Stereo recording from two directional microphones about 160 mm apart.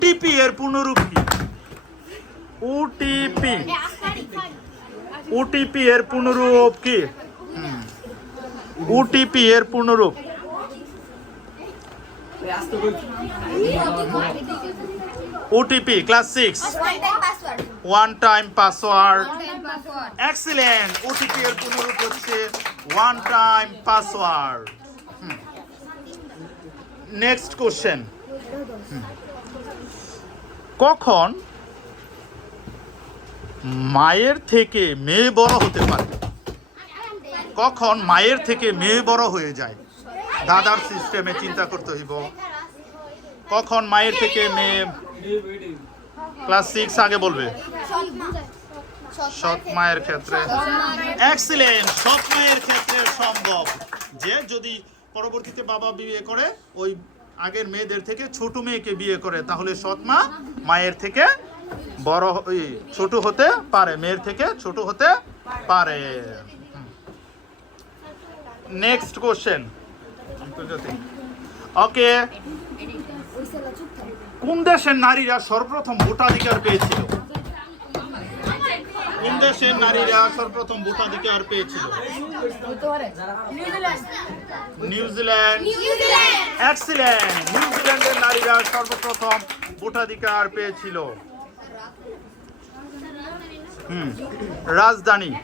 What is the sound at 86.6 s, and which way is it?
Speech, 20° right (ahead or behind).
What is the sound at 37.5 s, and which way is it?
Speech, centre (ahead or behind).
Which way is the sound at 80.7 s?
45° right (ahead or behind).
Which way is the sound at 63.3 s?
Centre (ahead or behind).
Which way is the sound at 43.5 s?
Centre (ahead or behind).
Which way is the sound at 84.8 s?
30° right (ahead or behind).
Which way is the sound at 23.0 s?
20° right (ahead or behind).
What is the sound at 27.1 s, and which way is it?
Speech, 20° right (ahead or behind).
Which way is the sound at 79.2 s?
45° right (ahead or behind).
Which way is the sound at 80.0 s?
25° right (ahead or behind).